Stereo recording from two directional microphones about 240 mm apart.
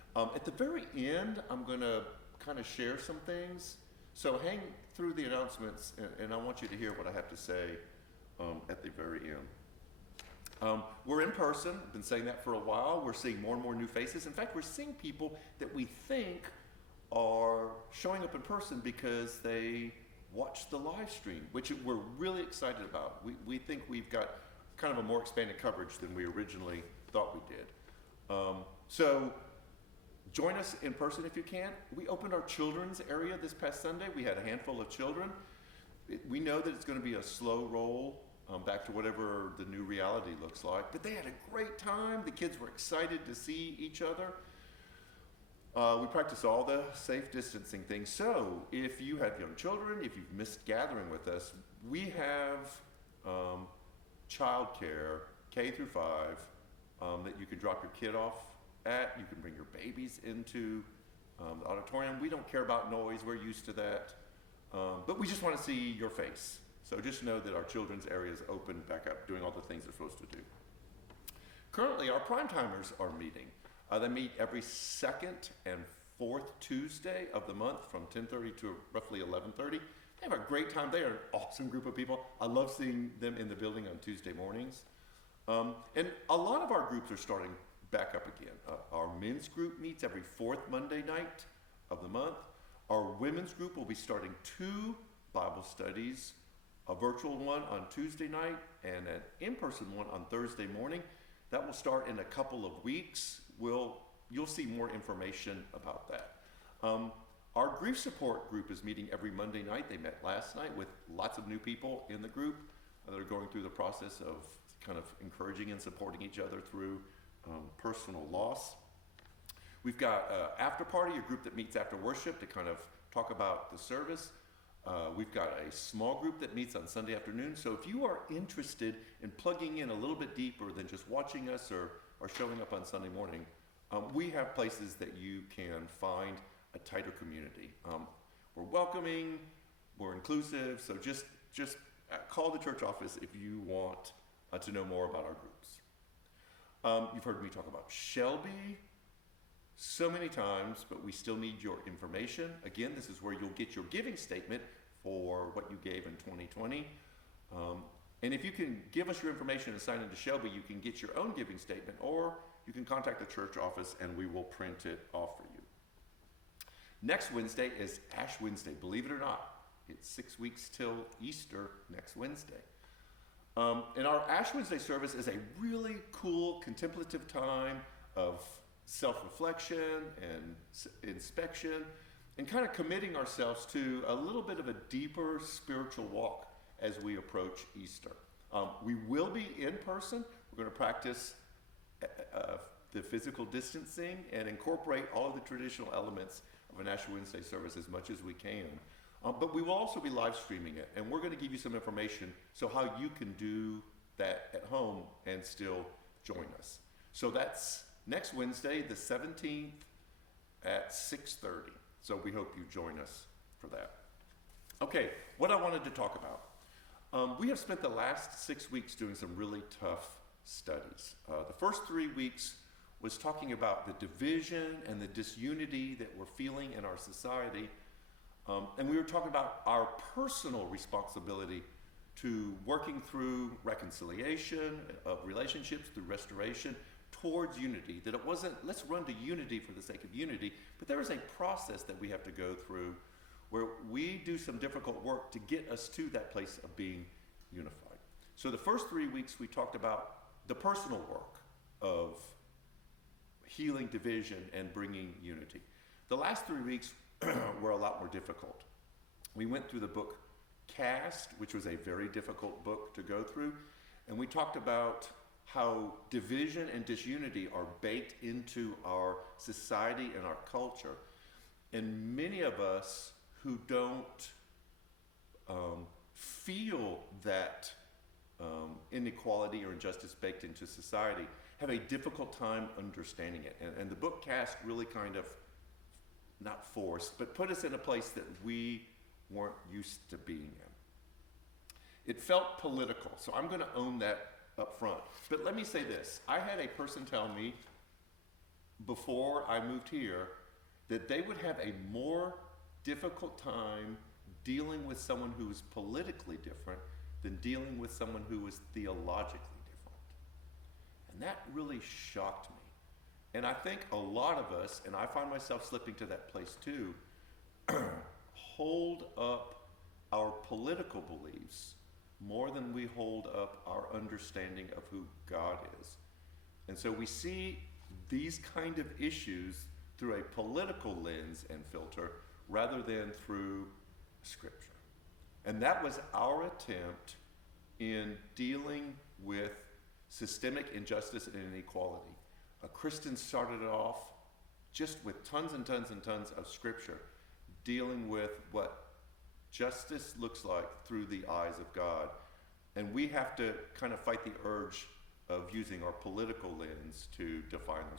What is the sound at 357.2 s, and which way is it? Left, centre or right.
Speech, left.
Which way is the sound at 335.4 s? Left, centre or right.
Left.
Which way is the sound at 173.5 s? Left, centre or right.
Left.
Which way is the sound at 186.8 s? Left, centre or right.
Left.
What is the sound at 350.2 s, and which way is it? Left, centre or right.
Speech, left.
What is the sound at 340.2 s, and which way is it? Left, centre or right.
Speech, left.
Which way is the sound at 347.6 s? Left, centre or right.
Left.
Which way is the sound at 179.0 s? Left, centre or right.
Left.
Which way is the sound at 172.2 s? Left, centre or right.
Left.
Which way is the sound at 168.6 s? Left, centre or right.
Left.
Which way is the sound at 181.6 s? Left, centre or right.
Left.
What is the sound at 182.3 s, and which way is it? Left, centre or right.
Speech, left.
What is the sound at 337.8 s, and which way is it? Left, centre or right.
Speech, left.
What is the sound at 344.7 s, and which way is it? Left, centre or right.
Speech, left.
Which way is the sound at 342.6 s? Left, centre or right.
Left.